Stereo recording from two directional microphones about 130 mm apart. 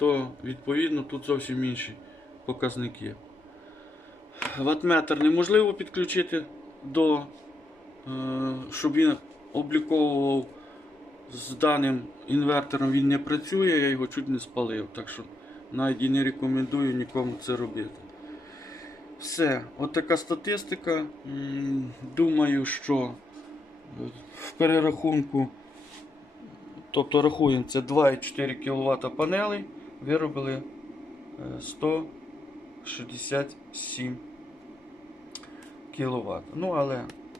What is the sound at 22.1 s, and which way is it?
Speech, 15° left (ahead or behind).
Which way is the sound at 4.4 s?
15° left (ahead or behind).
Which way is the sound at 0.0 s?
15° left (ahead or behind).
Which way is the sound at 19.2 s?
25° left (ahead or behind).